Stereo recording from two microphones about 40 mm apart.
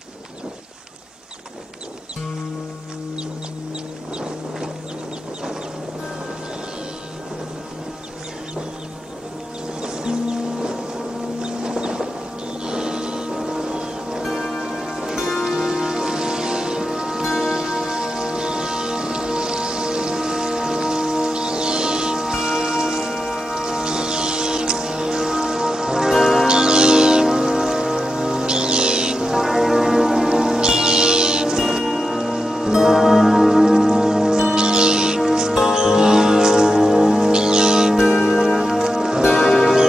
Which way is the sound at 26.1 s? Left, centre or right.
Centre.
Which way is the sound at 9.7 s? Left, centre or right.
Centre.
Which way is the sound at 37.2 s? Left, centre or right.
Right.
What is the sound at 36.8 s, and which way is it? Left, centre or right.
Music, centre.